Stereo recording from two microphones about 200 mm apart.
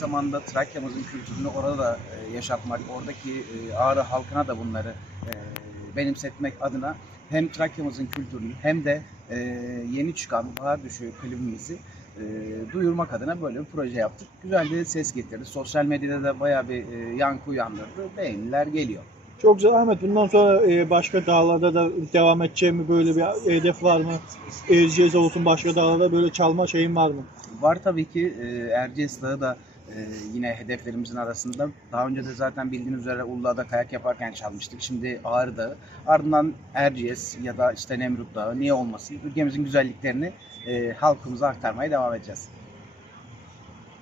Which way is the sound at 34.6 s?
20° left (ahead or behind).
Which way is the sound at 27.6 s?
15° left (ahead or behind).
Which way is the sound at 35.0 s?
Centre (ahead or behind).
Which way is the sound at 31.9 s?
5° left (ahead or behind).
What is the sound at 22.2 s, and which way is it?
Speech, 35° right (ahead or behind).